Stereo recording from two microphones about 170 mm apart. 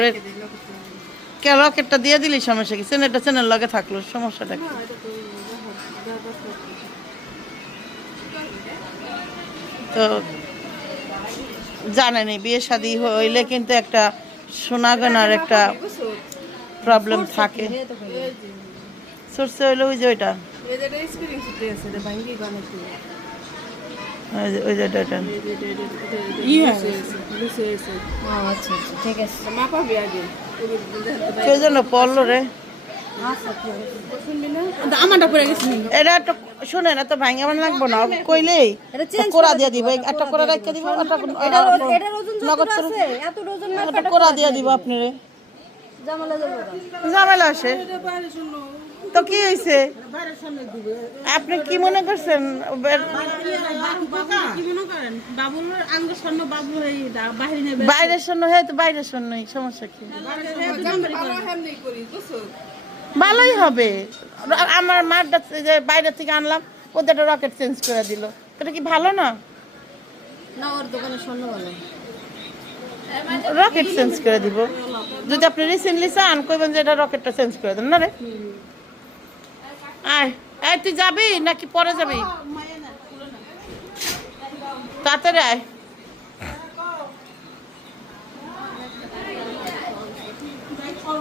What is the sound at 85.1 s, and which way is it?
A woman's voice, 5° right (ahead or behind).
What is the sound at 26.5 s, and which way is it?
A woman's voice, 90° right.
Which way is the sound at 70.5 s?
15° left (ahead or behind).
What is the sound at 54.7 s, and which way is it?
A woman's voice, 90° right.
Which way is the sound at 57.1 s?
65° right (ahead or behind).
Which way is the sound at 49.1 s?
15° right (ahead or behind).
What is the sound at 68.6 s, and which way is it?
Speech, 10° right (ahead or behind).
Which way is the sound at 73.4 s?
15° right (ahead or behind).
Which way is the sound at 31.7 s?
5° right (ahead or behind).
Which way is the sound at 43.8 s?
30° right (ahead or behind).